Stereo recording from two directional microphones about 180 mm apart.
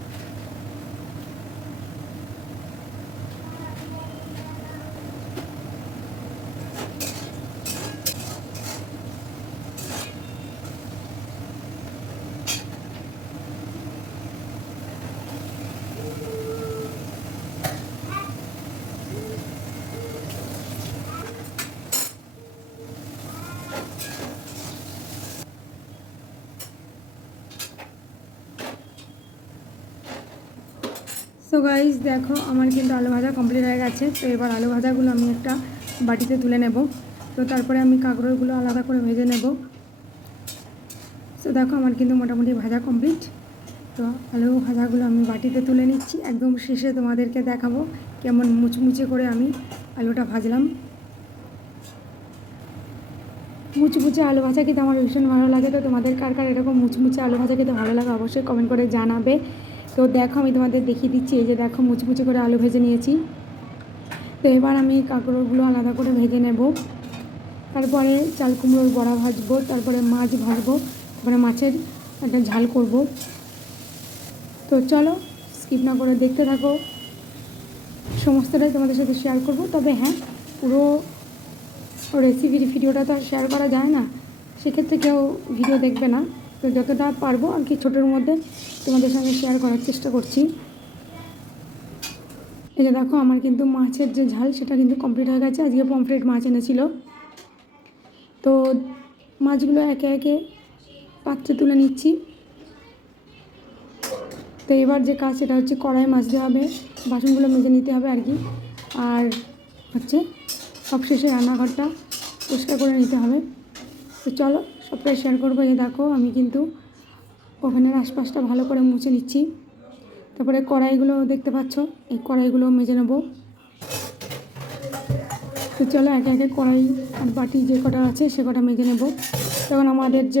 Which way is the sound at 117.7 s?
20° left (ahead or behind).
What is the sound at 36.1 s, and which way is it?
Speech, 10° left (ahead or behind).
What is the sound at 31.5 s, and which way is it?
Speech, 15° left (ahead or behind).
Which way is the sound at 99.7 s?
25° left (ahead or behind).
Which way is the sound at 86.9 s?
20° left (ahead or behind).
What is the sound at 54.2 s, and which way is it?
A woman's voice, 20° left (ahead or behind).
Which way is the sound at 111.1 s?
25° left (ahead or behind).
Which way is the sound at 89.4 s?
25° left (ahead or behind).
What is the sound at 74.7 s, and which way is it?
A woman's voice, 20° left (ahead or behind).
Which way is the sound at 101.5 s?
20° left (ahead or behind).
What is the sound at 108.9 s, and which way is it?
Speech, 20° left (ahead or behind).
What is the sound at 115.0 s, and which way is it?
Speech, 20° left (ahead or behind).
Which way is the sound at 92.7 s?
20° left (ahead or behind).